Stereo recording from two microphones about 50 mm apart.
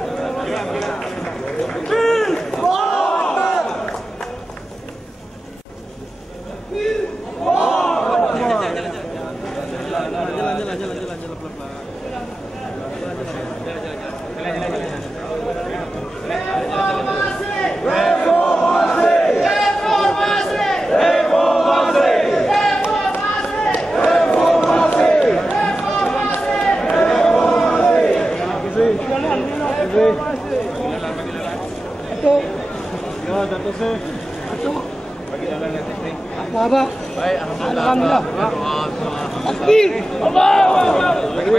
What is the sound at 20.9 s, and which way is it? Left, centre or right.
Battle cry, centre.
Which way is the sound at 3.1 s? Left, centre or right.
Centre.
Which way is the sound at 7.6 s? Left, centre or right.
Centre.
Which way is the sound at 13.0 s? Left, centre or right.
Centre.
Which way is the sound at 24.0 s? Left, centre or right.
Centre.